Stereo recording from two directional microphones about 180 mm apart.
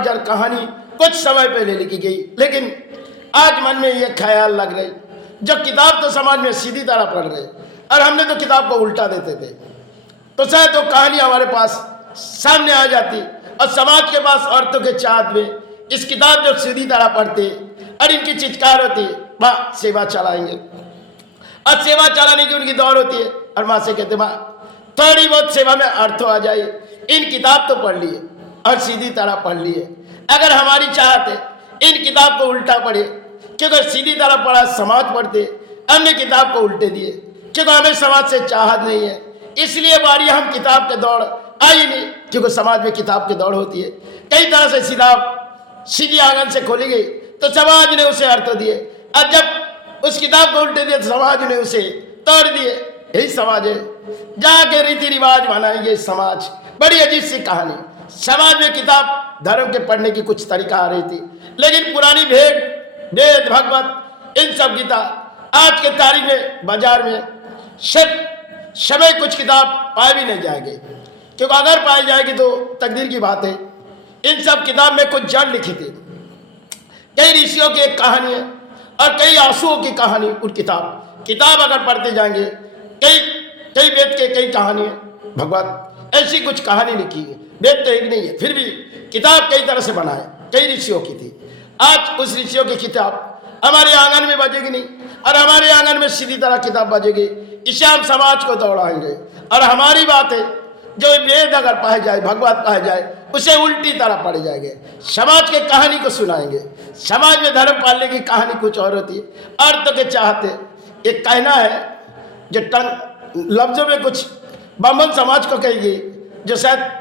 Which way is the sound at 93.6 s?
25° left (ahead or behind).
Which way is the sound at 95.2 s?
25° left (ahead or behind).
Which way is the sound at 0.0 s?
20° left (ahead or behind).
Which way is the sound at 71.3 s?
20° left (ahead or behind).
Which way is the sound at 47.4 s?
20° left (ahead or behind).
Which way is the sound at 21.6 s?
25° left (ahead or behind).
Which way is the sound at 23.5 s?
20° left (ahead or behind).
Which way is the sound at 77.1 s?
20° left (ahead or behind).